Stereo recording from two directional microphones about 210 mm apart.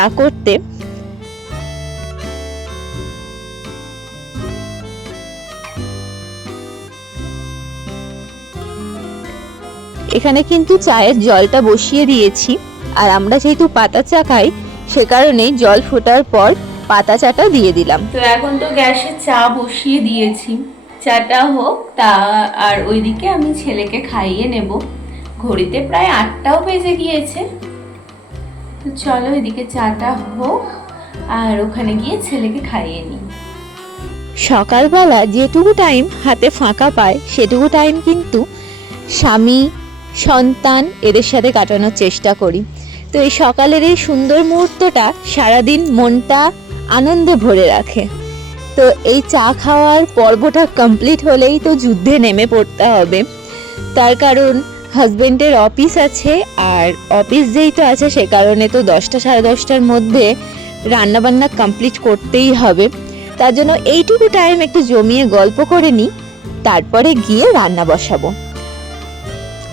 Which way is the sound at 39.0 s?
20° right (ahead or behind).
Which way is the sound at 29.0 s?
Centre (ahead or behind).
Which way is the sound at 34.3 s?
25° right (ahead or behind).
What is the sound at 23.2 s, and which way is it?
A woman's voice, centre (ahead or behind).